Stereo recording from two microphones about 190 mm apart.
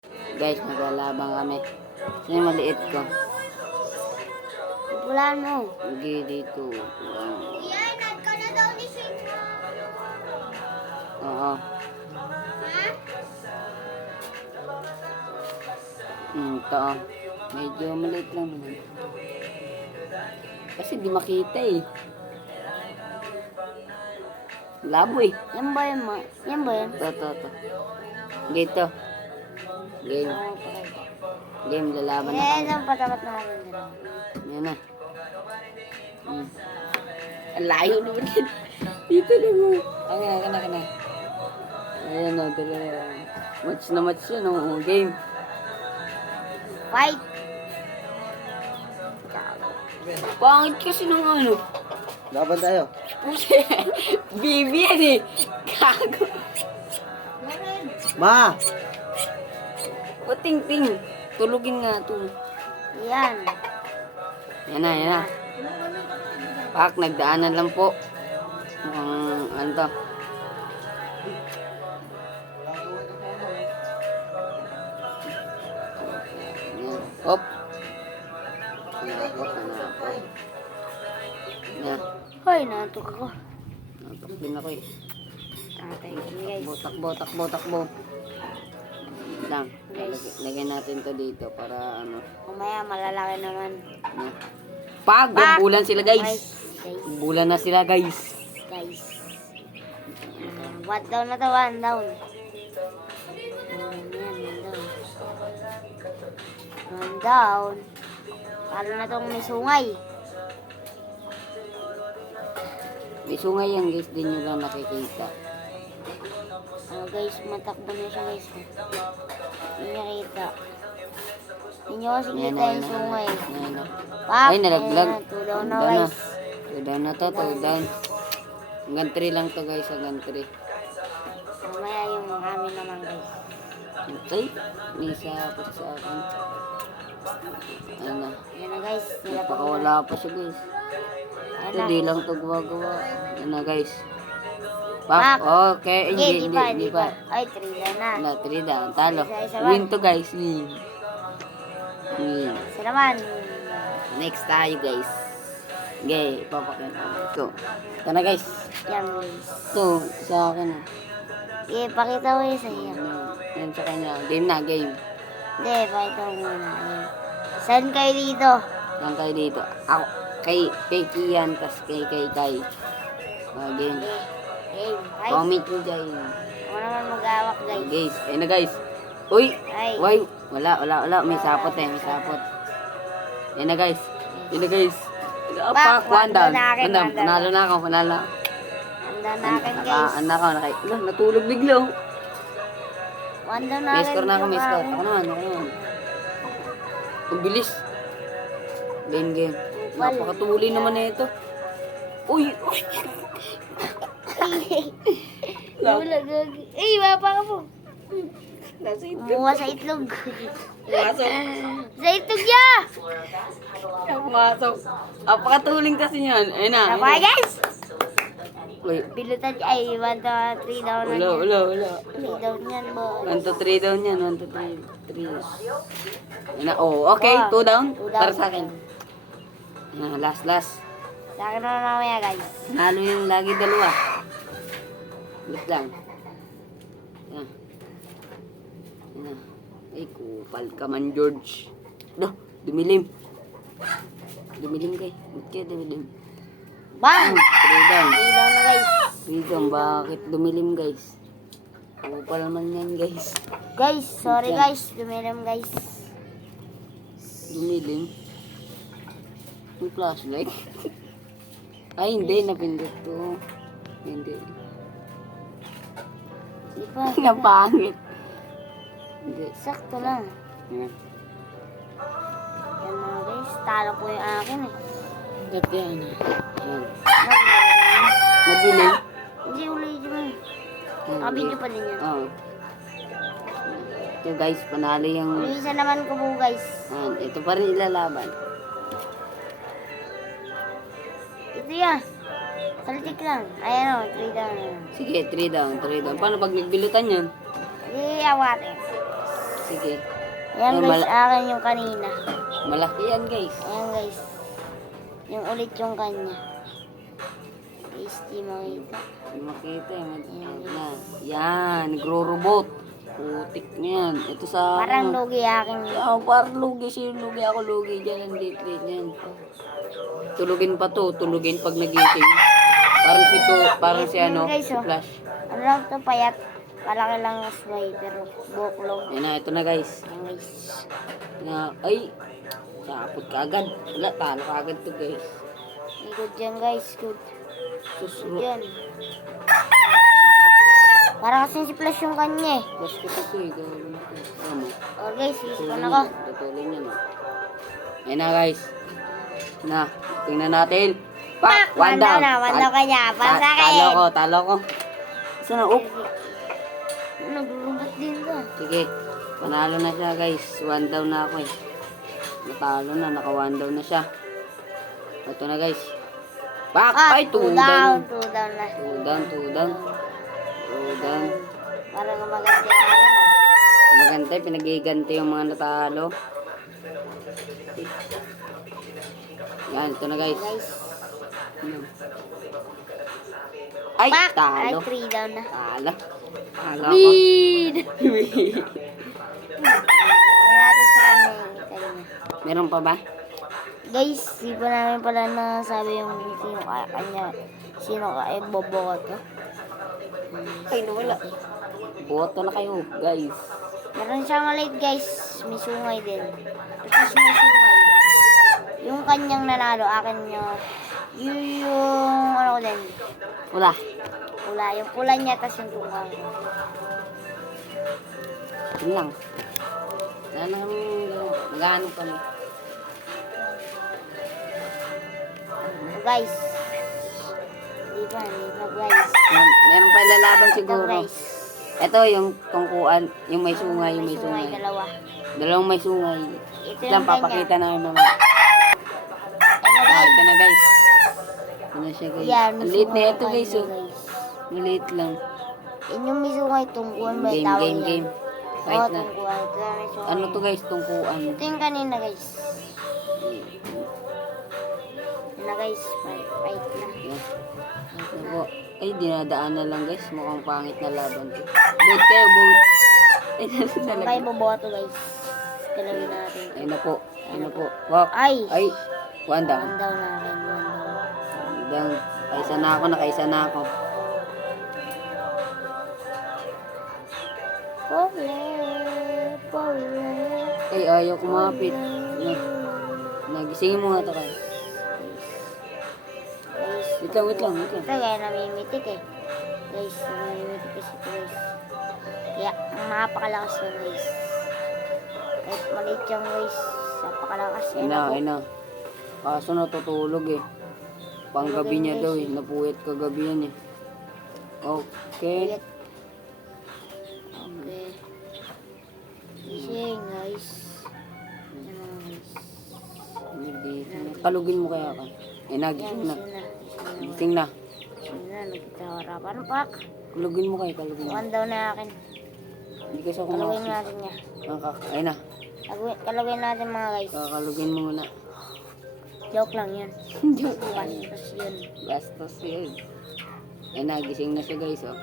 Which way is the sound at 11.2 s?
30° right (ahead or behind).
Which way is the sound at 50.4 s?
35° right (ahead or behind).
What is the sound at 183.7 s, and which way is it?
A woman's voice, 15° right (ahead or behind).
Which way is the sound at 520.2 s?
20° right (ahead or behind).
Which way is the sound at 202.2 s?
30° right (ahead or behind).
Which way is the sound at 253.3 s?
10° left (ahead or behind).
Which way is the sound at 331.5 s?
25° right (ahead or behind).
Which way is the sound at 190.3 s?
20° right (ahead or behind).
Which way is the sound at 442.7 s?
30° right (ahead or behind).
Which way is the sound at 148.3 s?
30° right (ahead or behind).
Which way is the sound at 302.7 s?
30° right (ahead or behind).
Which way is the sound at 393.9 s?
5° right (ahead or behind).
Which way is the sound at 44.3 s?
30° right (ahead or behind).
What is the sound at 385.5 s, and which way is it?
Speech, 30° right (ahead or behind).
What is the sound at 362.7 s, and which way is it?
Speech, 25° right (ahead or behind).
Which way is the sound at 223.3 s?
30° right (ahead or behind).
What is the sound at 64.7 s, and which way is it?
Speech, 20° right (ahead or behind).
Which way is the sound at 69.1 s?
30° right (ahead or behind).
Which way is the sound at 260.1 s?
25° right (ahead or behind).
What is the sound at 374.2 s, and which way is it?
Speech, 35° right (ahead or behind).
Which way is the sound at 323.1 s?
25° right (ahead or behind).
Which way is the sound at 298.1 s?
5° right (ahead or behind).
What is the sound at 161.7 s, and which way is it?
Speech, centre (ahead or behind).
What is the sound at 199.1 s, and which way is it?
Speech, 20° right (ahead or behind).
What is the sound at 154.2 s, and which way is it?
Speech, 35° right (ahead or behind).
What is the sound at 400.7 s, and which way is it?
A woman's voice, 35° right (ahead or behind).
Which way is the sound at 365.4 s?
30° right (ahead or behind).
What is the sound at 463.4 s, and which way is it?
Speech, 20° right (ahead or behind).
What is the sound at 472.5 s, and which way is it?
Speech, 25° right (ahead or behind).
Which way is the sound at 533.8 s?
35° right (ahead or behind).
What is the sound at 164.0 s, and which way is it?
Speech, 20° right (ahead or behind).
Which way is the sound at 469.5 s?
20° right (ahead or behind).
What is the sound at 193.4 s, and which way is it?
A woman's voice, 5° left (ahead or behind).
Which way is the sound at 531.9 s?
30° right (ahead or behind).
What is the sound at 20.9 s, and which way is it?
Speech, 35° right (ahead or behind).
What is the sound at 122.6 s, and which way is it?
Music, centre (ahead or behind).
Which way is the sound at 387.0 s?
5° left (ahead or behind).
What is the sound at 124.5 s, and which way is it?
A woman's voice, 25° right (ahead or behind).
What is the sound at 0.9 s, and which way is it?
Speech, 20° right (ahead or behind).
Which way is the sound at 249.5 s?
20° right (ahead or behind).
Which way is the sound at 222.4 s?
5° right (ahead or behind).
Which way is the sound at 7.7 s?
40° right (ahead or behind).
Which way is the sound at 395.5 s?
5° right (ahead or behind).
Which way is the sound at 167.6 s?
Centre (ahead or behind).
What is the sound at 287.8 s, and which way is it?
Speech, 15° right (ahead or behind).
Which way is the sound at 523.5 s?
5° right (ahead or behind).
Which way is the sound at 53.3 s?
30° right (ahead or behind).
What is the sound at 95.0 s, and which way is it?
Speech, 25° right (ahead or behind).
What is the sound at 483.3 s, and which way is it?
Speech, 25° right (ahead or behind).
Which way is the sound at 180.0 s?
20° right (ahead or behind).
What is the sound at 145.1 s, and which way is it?
Speech, 20° right (ahead or behind).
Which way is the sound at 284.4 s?
15° right (ahead or behind).